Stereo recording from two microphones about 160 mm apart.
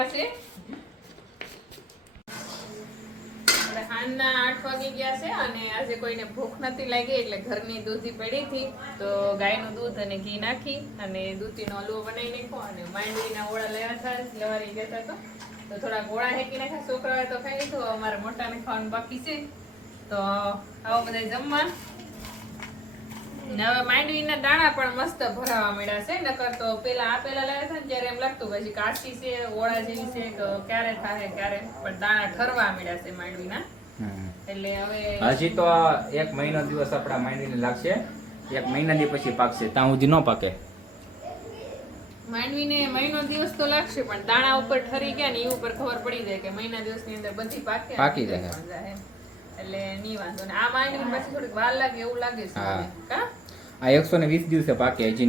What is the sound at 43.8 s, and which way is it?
A woman's voice, 5° right (ahead or behind).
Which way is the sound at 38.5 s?
15° right (ahead or behind).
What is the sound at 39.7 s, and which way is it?
Speech, 40° right (ahead or behind).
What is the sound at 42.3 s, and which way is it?
A woman's voice, 10° right (ahead or behind).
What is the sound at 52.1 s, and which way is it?
A woman's voice, centre (ahead or behind).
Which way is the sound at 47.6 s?
Centre (ahead or behind).